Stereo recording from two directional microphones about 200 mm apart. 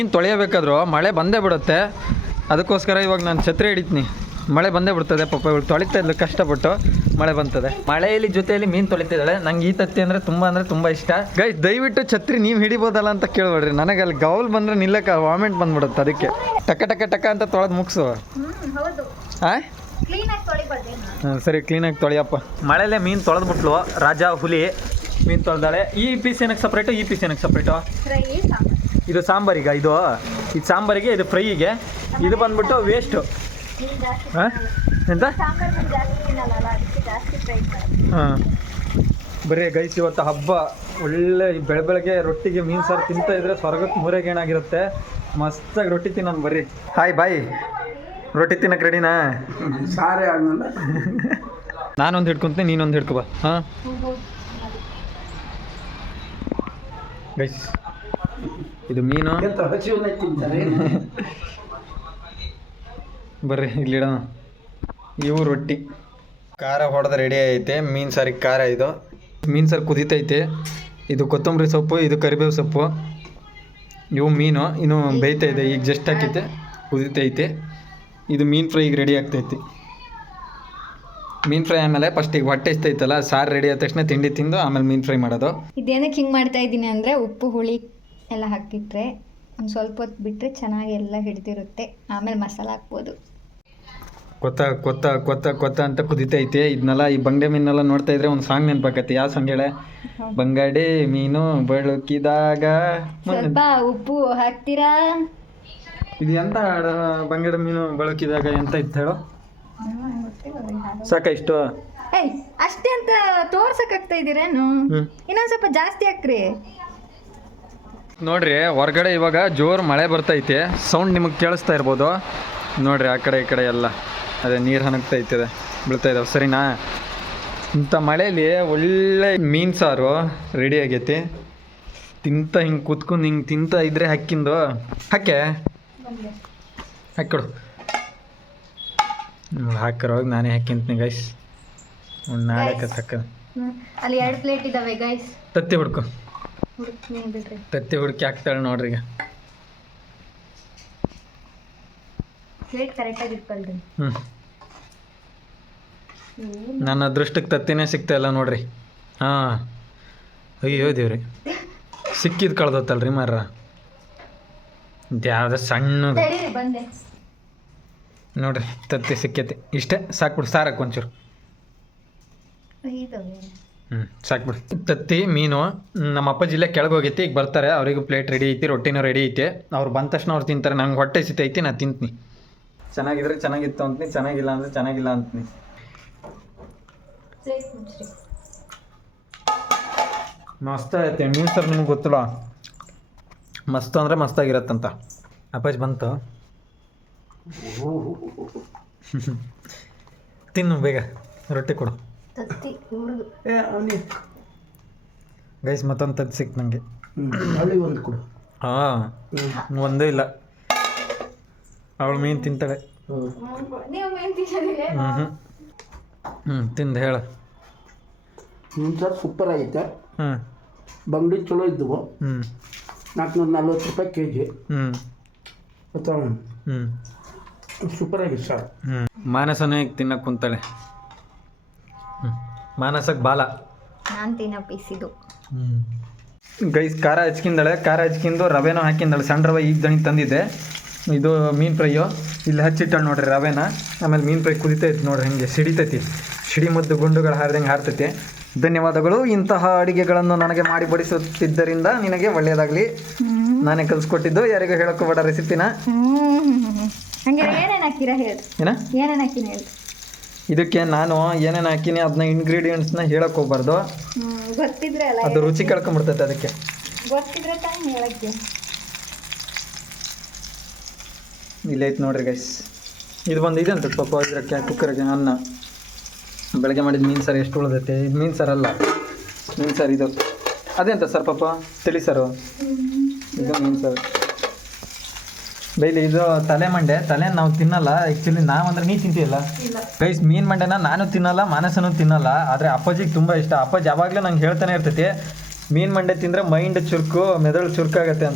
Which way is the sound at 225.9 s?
45° right (ahead or behind).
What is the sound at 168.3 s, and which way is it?
Speech, 5° right (ahead or behind).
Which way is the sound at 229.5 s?
5° left (ahead or behind).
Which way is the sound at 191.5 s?
Centre (ahead or behind).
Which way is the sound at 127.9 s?
20° right (ahead or behind).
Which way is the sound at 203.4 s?
55° right (ahead or behind).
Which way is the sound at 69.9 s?
20° right (ahead or behind).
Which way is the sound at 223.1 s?
15° right (ahead or behind).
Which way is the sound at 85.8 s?
30° left (ahead or behind).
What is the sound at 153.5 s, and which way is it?
Speech, 15° right (ahead or behind).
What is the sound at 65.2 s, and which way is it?
Speech, 10° right (ahead or behind).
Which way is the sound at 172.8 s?
10° right (ahead or behind).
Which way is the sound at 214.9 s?
5° left (ahead or behind).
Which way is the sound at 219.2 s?
15° right (ahead or behind).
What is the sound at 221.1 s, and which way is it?
Speech, 10° right (ahead or behind).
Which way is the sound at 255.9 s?
50° right (ahead or behind).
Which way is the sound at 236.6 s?
Centre (ahead or behind).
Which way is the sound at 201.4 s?
10° left (ahead or behind).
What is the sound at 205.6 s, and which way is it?
Speech, 15° left (ahead or behind).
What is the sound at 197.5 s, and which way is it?
Speech, 5° right (ahead or behind).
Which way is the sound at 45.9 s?
10° right (ahead or behind).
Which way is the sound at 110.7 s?
25° right (ahead or behind).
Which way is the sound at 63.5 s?
Centre (ahead or behind).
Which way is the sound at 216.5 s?
Centre (ahead or behind).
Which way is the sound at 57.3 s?
5° right (ahead or behind).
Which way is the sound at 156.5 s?
10° right (ahead or behind).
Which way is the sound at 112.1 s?
55° right (ahead or behind).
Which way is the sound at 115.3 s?
60° right (ahead or behind).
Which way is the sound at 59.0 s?
10° right (ahead or behind).